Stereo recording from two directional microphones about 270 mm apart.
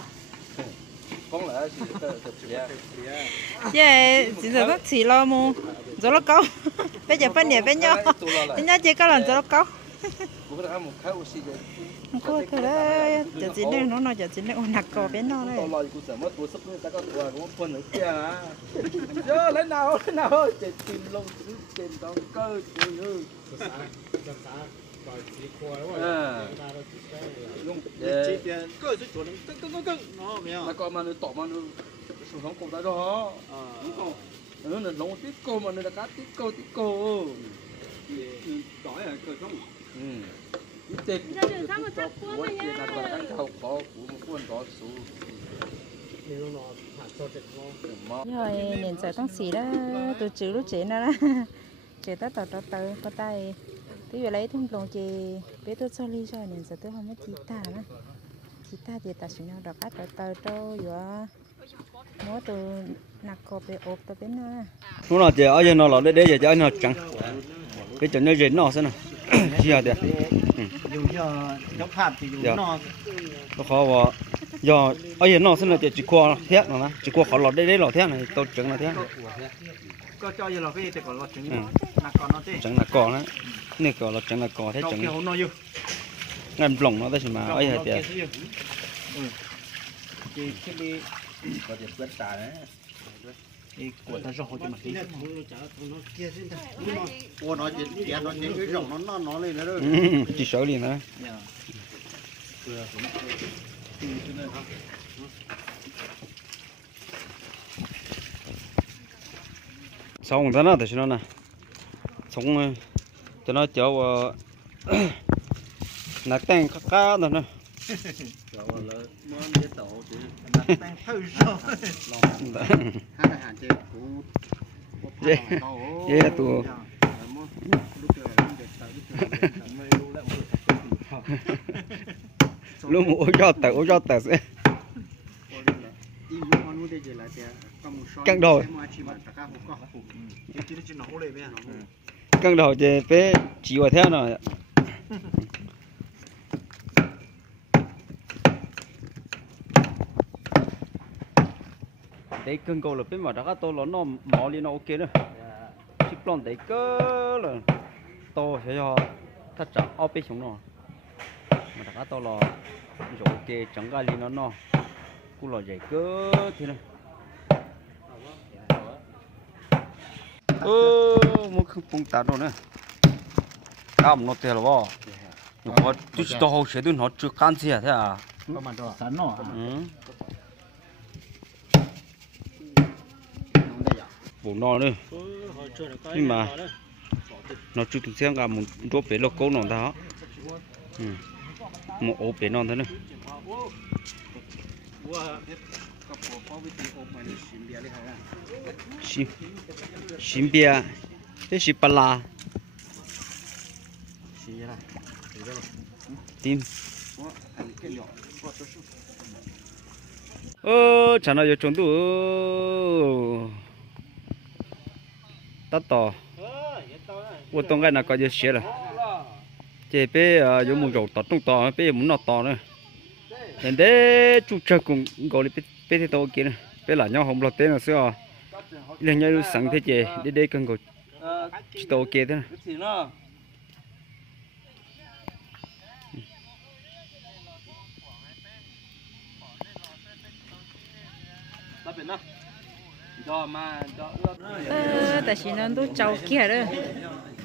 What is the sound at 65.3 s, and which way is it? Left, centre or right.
Speech, centre.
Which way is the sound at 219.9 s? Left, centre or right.
Right.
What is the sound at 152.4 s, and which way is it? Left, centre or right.
Speech, right.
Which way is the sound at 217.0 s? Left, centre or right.
Right.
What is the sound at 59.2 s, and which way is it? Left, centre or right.
Speech, right.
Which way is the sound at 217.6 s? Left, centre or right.
Right.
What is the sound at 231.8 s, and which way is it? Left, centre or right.
Speech, right.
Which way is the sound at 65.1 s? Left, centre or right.
Right.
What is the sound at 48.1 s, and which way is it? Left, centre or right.
Speech, right.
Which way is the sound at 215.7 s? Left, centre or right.
Right.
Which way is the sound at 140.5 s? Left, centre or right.
Centre.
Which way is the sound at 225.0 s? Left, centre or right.
Right.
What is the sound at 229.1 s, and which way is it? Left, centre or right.
Speech, right.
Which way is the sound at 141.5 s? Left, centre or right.
Right.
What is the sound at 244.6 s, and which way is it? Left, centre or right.
Speech, right.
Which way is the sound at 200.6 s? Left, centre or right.
Right.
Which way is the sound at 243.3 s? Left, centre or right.
Centre.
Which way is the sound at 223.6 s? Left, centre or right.
Right.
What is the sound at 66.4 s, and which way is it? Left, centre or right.
Speech, right.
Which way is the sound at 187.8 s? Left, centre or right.
Right.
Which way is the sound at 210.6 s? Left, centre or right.
Right.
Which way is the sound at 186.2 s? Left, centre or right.
Right.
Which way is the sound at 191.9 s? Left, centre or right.
Right.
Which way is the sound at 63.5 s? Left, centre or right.
Centre.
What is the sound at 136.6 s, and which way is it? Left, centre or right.
Speech, right.